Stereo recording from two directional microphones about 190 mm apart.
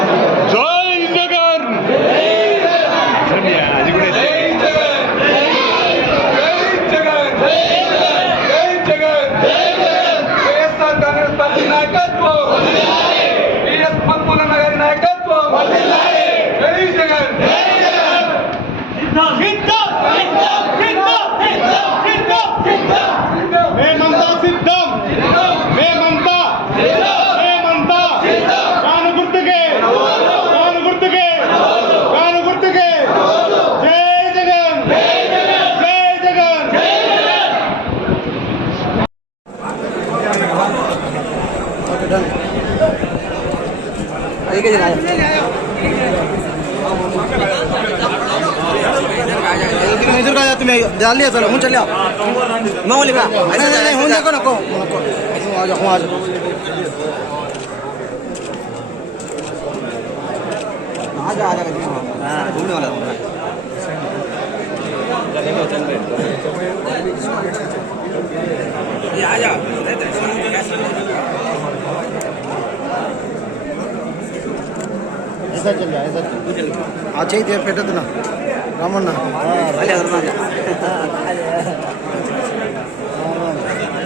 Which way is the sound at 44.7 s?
55° left (ahead or behind).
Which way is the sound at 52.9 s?
10° right (ahead or behind).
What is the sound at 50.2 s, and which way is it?
A man's voice, 10° left (ahead or behind).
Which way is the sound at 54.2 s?
20° left (ahead or behind).